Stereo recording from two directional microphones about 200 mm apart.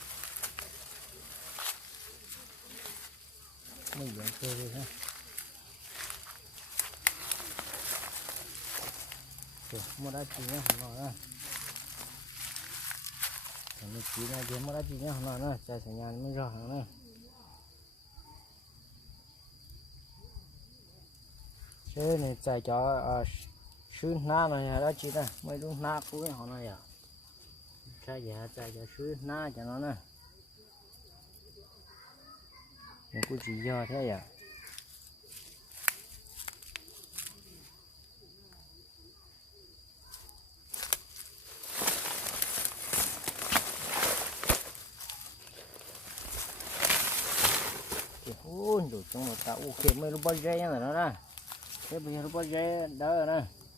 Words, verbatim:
ไม่ใหญ่เกินเลยนะเดี๋ยวมาได้จริงนะหน่อยนะไม่จริงนะเดี๋ยวมาได้จริงนะหน่อยนะใจสัญญาณไม่รอดนะchứ này chạy cho sươn na này đó chị nè mấy đứa na cuối họ này à chạy giờ chạy cho sươn na cho nó nè mình cứ chỉ do thế à ôi đồ trong một tàu ok mấy lúc bao giây rồi đó nè thế bây giờ lúc bao giây đó rồi nè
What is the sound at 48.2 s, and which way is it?
Snake, 15° left (ahead or behind).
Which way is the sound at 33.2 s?
10° left (ahead or behind).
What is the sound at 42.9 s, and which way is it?
Walk, 5° left (ahead or behind).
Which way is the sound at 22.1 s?
25° left (ahead or behind).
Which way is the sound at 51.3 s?
20° left (ahead or behind).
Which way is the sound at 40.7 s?
20° left (ahead or behind).